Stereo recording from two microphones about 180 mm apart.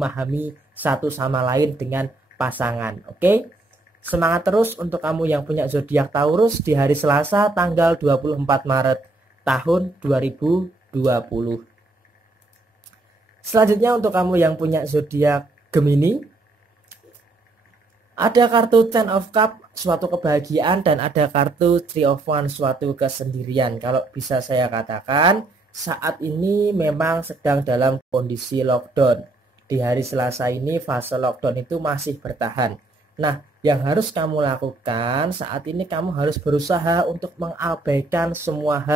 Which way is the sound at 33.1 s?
25° right (ahead or behind).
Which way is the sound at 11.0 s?
20° right (ahead or behind).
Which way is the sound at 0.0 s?
5° right (ahead or behind).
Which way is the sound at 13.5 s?
15° right (ahead or behind).